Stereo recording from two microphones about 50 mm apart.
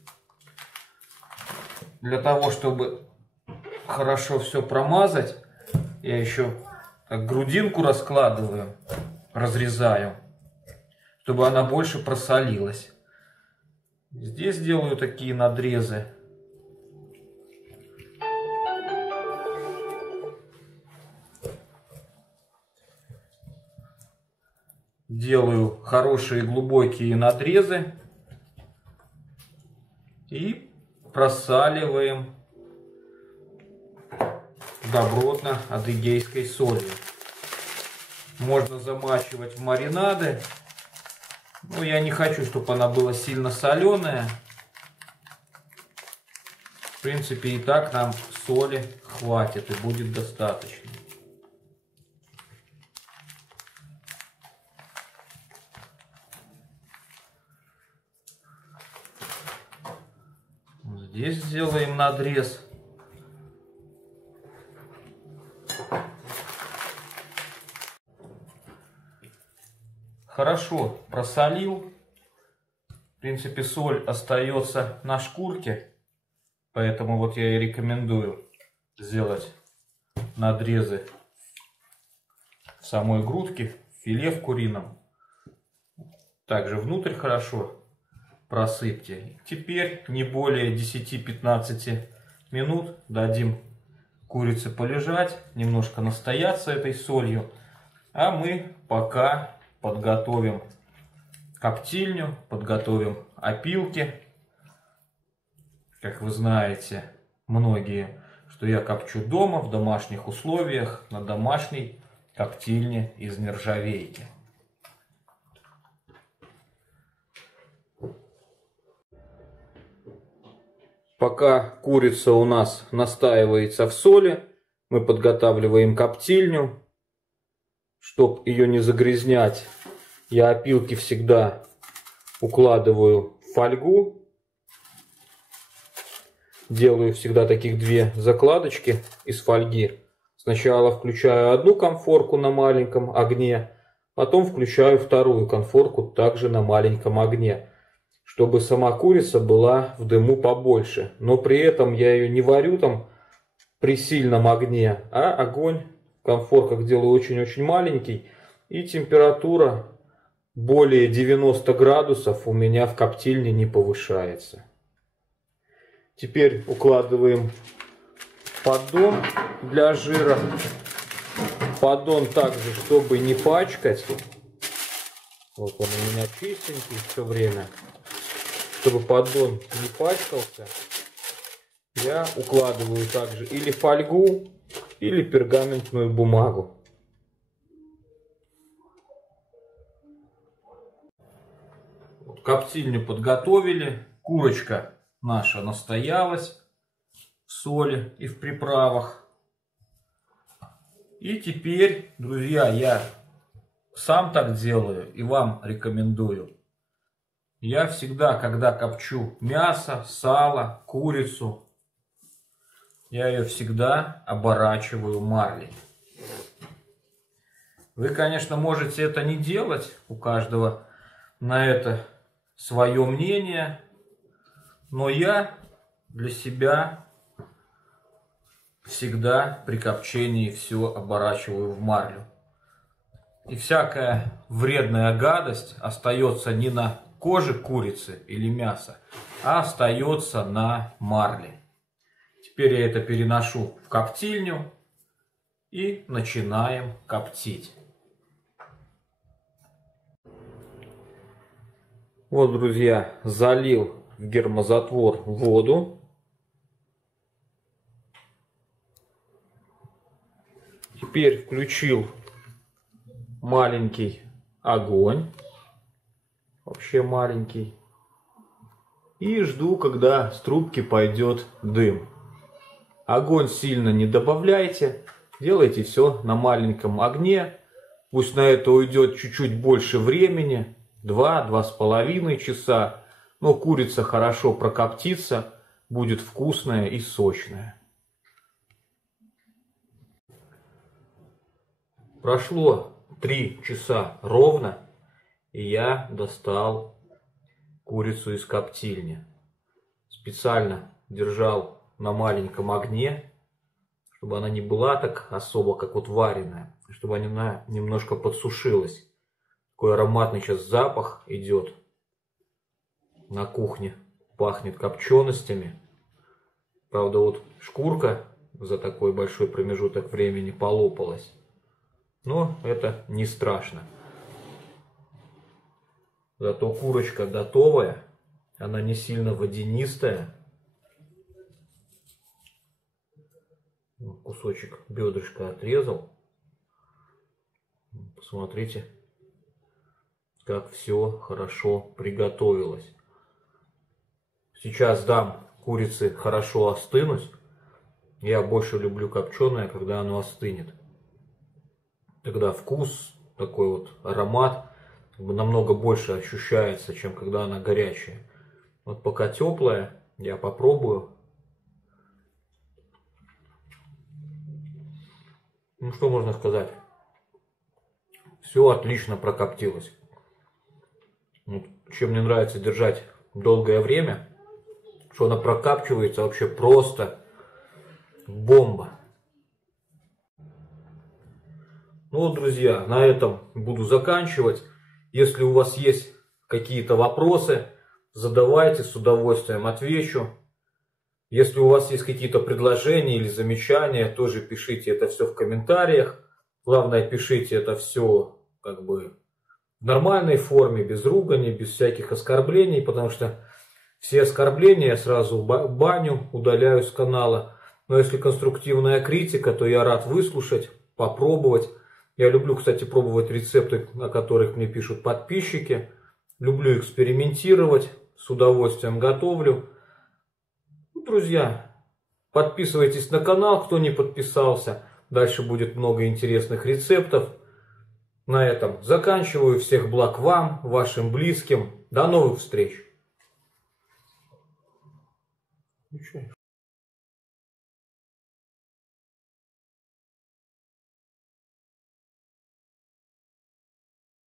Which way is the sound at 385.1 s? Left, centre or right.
Left.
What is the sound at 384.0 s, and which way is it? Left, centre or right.
Speech, centre.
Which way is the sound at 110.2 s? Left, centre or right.
Left.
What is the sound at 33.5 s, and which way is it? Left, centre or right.
Music, left.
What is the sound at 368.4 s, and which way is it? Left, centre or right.
Speech, left.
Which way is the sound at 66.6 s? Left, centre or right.
Left.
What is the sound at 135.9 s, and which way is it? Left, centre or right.
Speech, centre.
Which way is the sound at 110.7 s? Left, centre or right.
Centre.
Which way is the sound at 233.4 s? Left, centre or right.
Centre.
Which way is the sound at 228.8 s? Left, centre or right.
Centre.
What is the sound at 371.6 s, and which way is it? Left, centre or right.
Speech, left.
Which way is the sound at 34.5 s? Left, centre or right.
Left.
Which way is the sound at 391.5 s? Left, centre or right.
Left.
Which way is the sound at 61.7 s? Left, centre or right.
Centre.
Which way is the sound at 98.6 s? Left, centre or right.
Centre.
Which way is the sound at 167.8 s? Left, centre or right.
Left.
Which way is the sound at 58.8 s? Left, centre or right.
Left.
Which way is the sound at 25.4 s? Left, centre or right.
Centre.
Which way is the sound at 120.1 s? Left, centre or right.
Right.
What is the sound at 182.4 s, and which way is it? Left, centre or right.
Speech, centre.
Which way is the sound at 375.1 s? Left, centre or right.
Left.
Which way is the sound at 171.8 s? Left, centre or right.
Centre.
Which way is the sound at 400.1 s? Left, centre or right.
Left.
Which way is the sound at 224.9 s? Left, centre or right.
Centre.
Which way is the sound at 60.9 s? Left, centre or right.
Centre.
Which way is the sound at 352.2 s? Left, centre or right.
Left.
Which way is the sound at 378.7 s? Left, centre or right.
Left.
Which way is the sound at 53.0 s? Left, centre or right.
Centre.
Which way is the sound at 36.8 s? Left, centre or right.
Centre.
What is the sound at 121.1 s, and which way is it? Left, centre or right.
Speech, centre.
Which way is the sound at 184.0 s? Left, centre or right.
Right.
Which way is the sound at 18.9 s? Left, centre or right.
Right.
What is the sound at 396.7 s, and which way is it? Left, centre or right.
Speech, left.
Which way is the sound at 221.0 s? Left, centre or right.
Centre.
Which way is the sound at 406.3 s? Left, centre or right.
Left.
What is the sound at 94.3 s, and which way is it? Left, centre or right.
Speech, centre.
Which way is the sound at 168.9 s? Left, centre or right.
Centre.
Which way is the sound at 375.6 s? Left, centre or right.
Left.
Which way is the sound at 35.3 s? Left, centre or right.
Centre.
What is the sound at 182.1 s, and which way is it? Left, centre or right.
Speech, centre.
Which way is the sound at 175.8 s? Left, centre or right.
Centre.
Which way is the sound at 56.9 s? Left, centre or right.
Centre.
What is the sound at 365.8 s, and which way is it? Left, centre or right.
Speech, left.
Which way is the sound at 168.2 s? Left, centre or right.
Left.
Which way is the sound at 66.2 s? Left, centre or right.
Left.